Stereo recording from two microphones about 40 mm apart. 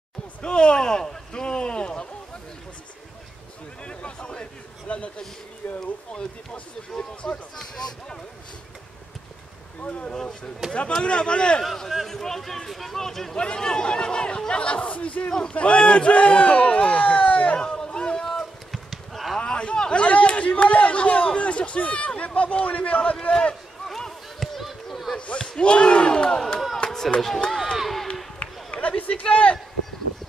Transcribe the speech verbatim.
Non, non. Là, notre ami défensif, c'est défensif. C'est pas grave, allez. La fusée, mon père. Allez, viens, viens, viens la chercher. Il est pas bon, il est meilleur la bulette. C'est lâché. Et la bicyclette.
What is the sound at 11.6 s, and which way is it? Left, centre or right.
Speech, centre.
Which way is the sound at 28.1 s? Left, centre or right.
Left.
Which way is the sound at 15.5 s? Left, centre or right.
Left.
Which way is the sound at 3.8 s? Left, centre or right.
Left.